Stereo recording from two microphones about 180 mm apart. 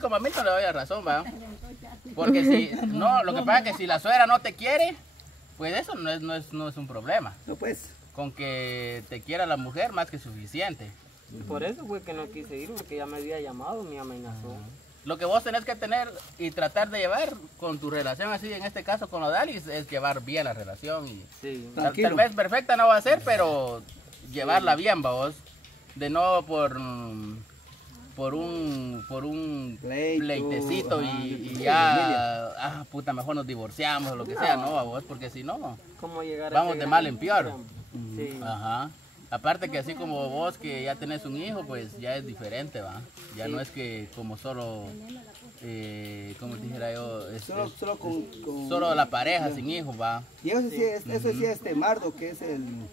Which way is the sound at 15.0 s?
5° left (ahead or behind).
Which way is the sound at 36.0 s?
10° right (ahead or behind).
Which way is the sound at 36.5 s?
Centre (ahead or behind).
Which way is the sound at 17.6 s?
15° left (ahead or behind).